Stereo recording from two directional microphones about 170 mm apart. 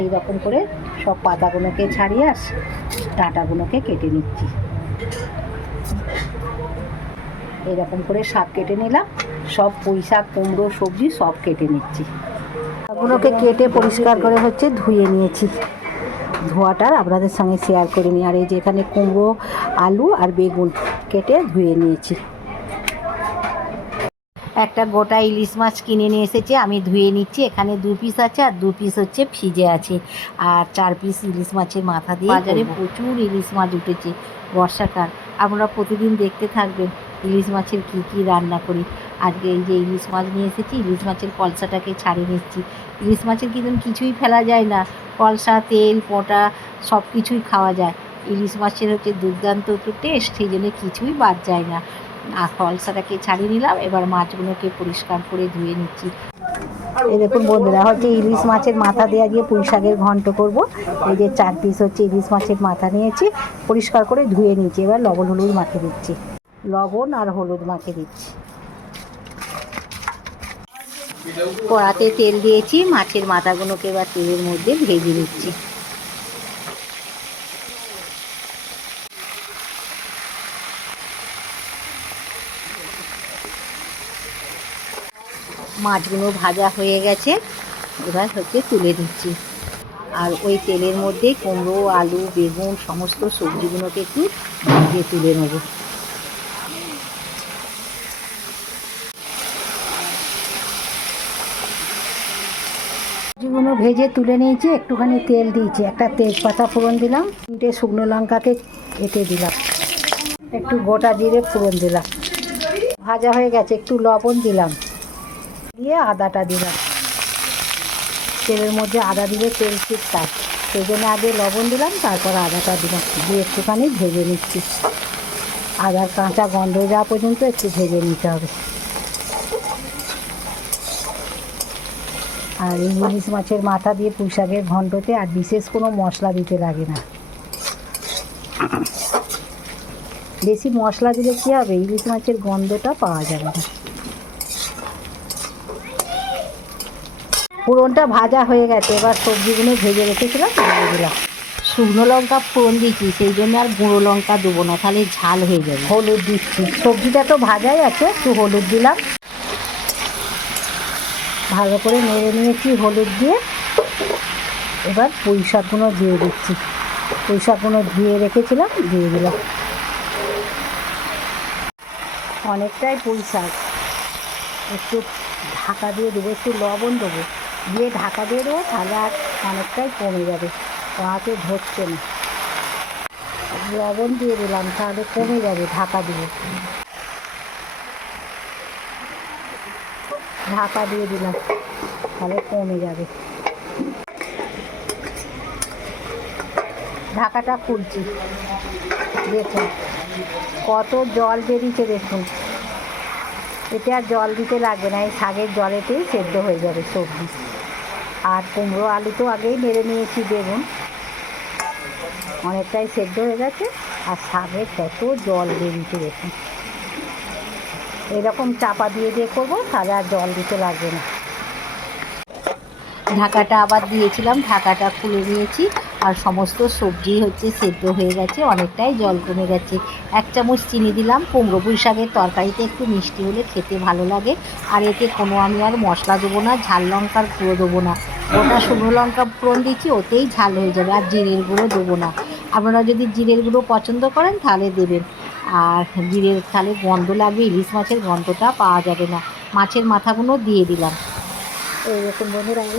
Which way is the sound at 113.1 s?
10° left (ahead or behind).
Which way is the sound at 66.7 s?
25° left (ahead or behind).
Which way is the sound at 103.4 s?
20° left (ahead or behind).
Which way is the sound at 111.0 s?
15° left (ahead or behind).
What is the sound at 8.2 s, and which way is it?
Speech, 45° left (ahead or behind).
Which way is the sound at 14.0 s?
30° left (ahead or behind).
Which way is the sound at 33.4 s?
10° left (ahead or behind).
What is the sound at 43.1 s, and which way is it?
Speech, 5° left (ahead or behind).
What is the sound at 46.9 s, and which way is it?
Speech, 5° left (ahead or behind).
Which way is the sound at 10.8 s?
35° left (ahead or behind).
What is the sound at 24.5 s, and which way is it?
Speech, 25° left (ahead or behind).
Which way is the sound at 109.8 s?
10° right (ahead or behind).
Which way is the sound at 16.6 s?
25° left (ahead or behind).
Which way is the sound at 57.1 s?
15° left (ahead or behind).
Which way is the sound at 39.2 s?
10° left (ahead or behind).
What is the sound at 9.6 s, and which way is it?
Speech, 40° left (ahead or behind).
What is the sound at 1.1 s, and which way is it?
Speech, 50° left (ahead or behind).